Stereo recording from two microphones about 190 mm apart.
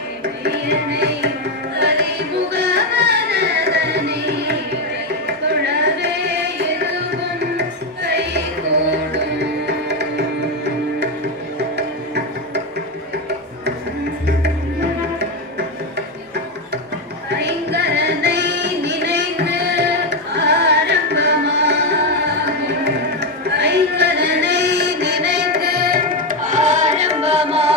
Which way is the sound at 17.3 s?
65° right (ahead or behind).